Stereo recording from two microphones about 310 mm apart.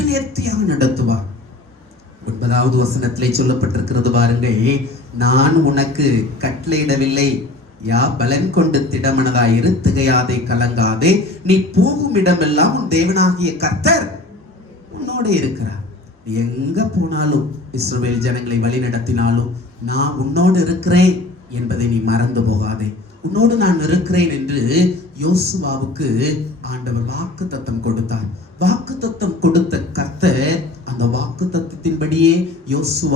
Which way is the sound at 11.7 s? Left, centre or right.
Right.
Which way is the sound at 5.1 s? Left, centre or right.
Right.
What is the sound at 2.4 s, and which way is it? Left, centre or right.
Speech, right.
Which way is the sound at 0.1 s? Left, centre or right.
Right.